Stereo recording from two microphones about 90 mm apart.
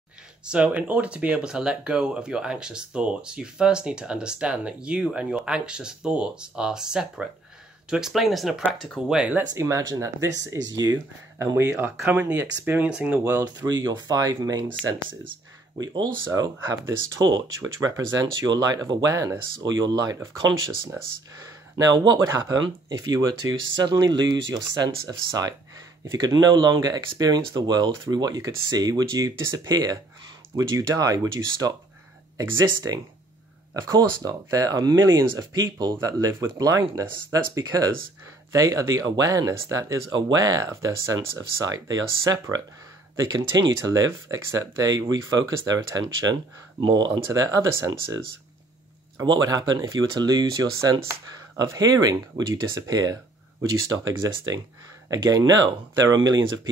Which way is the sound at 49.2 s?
45° right (ahead or behind).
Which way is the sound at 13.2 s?
35° right (ahead or behind).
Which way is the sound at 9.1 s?
15° right (ahead or behind).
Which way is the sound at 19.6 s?
45° right (ahead or behind).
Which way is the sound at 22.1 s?
40° right (ahead or behind).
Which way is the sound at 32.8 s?
35° right (ahead or behind).